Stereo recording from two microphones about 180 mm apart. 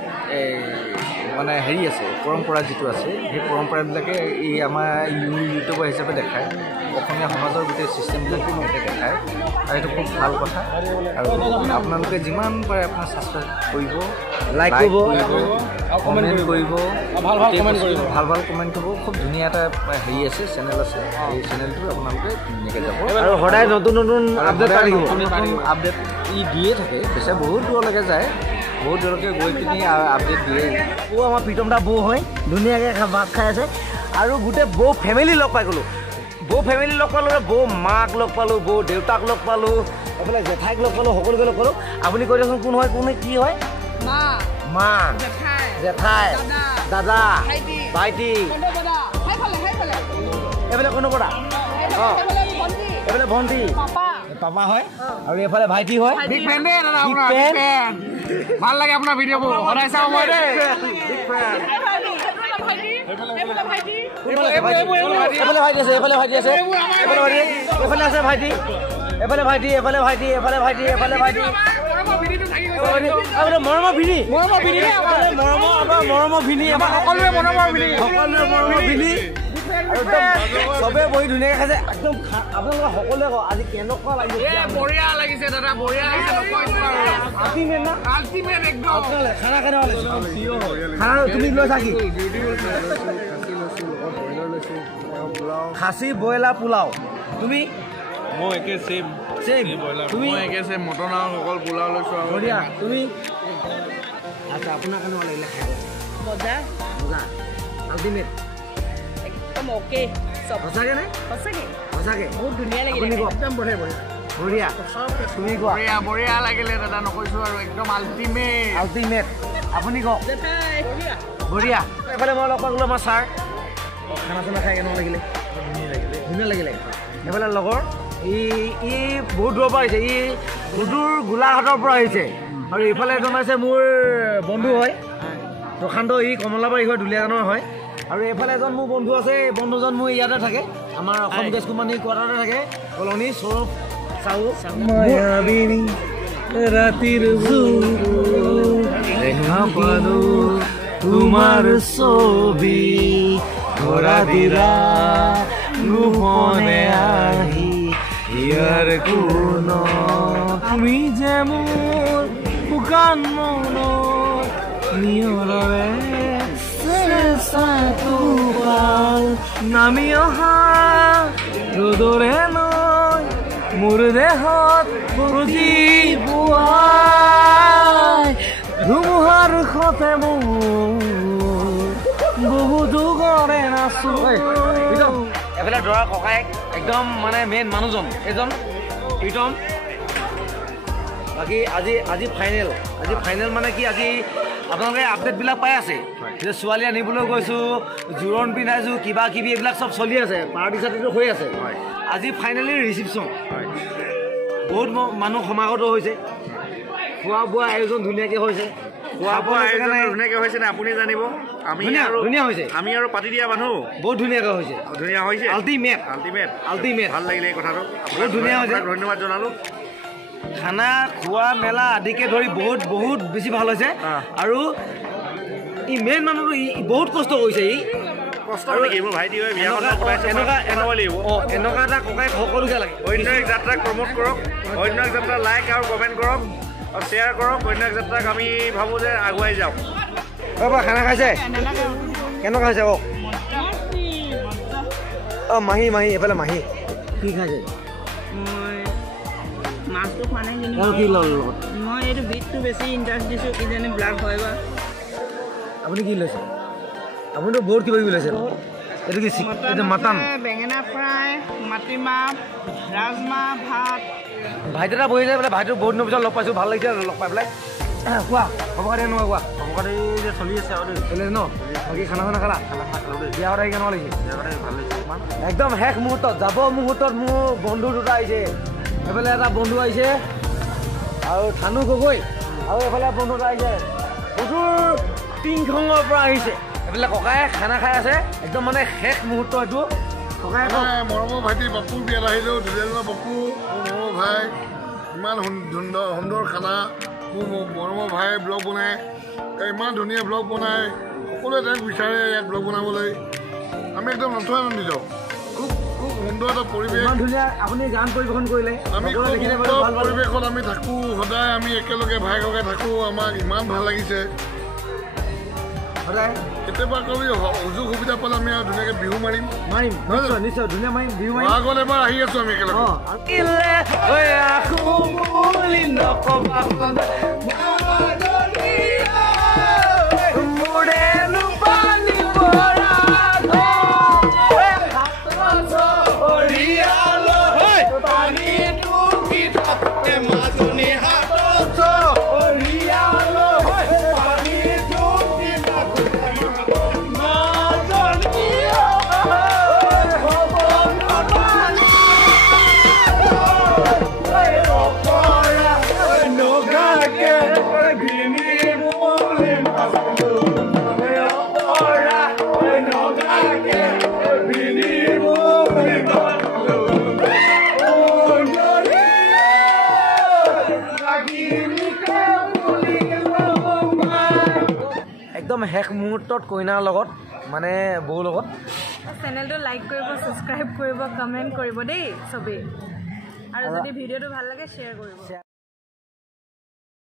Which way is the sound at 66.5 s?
45° left (ahead or behind).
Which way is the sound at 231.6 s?
5° right (ahead or behind).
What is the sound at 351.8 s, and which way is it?
Music, 25° right (ahead or behind).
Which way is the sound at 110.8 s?
70° right (ahead or behind).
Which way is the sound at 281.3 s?
20° right (ahead or behind).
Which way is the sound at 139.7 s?
25° right (ahead or behind).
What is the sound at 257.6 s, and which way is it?
A man's voice, 20° right (ahead or behind).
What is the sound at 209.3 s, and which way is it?
A man's voice, 10° right (ahead or behind).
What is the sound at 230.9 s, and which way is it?
Music, 10° left (ahead or behind).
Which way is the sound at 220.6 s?
5° right (ahead or behind).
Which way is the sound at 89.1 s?
35° right (ahead or behind).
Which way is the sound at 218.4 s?
Centre (ahead or behind).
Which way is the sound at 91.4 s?
20° right (ahead or behind).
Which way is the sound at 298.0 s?
5° left (ahead or behind).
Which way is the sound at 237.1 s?
10° left (ahead or behind).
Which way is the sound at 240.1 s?
Centre (ahead or behind).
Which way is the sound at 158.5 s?
10° left (ahead or behind).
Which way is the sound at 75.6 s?
20° right (ahead or behind).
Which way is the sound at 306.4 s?
Centre (ahead or behind).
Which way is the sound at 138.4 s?
30° right (ahead or behind).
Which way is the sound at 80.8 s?
15° right (ahead or behind).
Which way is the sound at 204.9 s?
Centre (ahead or behind).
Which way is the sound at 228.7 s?
5° right (ahead or behind).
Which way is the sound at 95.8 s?
15° right (ahead or behind).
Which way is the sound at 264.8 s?
5° right (ahead or behind).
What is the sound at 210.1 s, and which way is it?
A man's voice, 15° left (ahead or behind).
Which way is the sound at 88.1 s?
15° right (ahead or behind).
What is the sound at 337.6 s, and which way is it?
Music, 45° right (ahead or behind).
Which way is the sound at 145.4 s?
15° left (ahead or behind).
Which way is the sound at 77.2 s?
10° left (ahead or behind).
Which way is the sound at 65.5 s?
25° left (ahead or behind).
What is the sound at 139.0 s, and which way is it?
Speech, 55° right (ahead or behind).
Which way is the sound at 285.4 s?
10° right (ahead or behind).